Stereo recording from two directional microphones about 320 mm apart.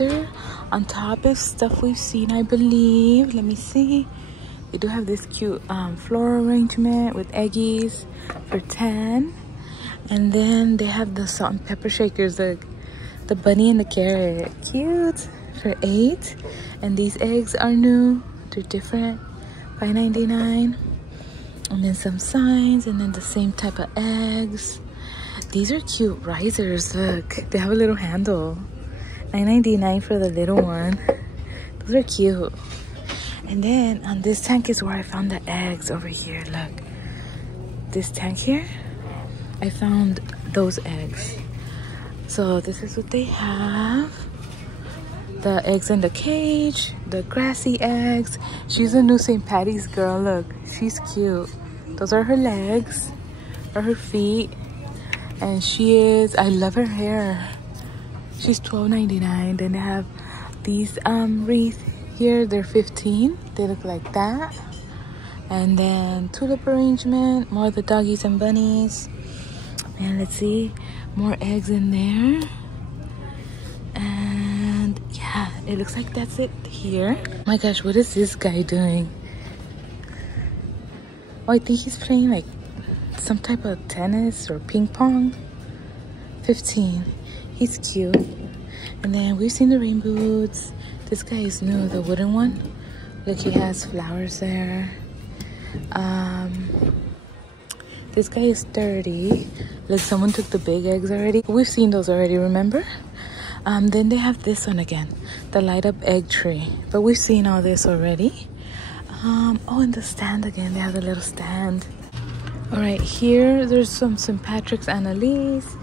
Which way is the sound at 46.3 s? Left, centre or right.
Centre.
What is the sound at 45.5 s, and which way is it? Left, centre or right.
A woman's voice, centre.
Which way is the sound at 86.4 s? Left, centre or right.
Centre.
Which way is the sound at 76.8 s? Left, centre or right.
Centre.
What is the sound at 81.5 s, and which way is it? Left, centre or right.
A woman's voice, centre.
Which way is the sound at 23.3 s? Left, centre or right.
Centre.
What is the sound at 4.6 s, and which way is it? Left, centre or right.
A woman's voice, centre.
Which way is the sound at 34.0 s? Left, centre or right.
Centre.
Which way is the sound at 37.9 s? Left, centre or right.
Centre.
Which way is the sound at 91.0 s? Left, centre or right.
Centre.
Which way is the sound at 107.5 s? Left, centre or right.
Right.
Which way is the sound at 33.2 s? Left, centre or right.
Right.